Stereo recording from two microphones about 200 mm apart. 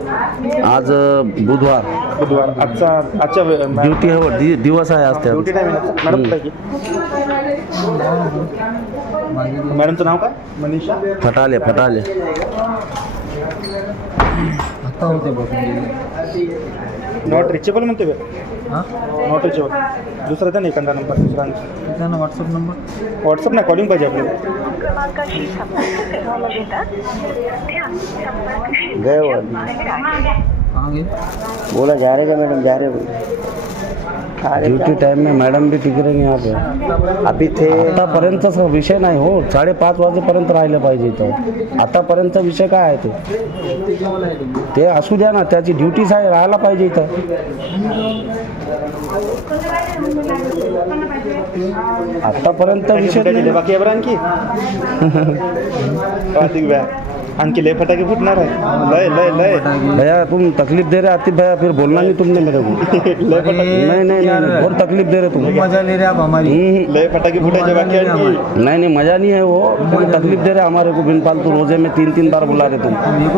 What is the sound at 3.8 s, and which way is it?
Speech, 55° right (ahead or behind).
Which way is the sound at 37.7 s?
45° right (ahead or behind).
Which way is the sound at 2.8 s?
35° right (ahead or behind).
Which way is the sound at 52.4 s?
40° right (ahead or behind).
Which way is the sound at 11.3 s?
60° right (ahead or behind).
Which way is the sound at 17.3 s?
45° right (ahead or behind).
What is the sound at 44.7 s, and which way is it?
Speech, 45° right (ahead or behind).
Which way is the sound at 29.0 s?
10° right (ahead or behind).